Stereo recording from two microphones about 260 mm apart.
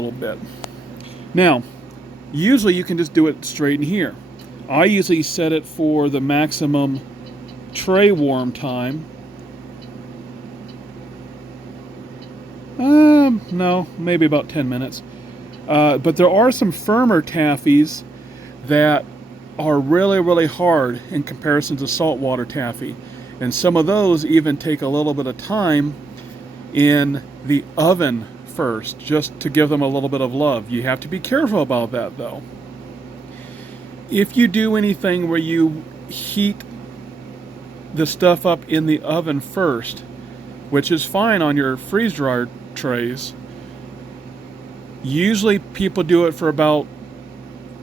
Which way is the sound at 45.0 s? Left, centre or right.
Centre.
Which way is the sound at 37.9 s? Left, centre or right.
Centre.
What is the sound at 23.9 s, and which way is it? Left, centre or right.
A man's voice, centre.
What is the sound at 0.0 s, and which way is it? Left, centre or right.
Speech, centre.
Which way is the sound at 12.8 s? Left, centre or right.
Centre.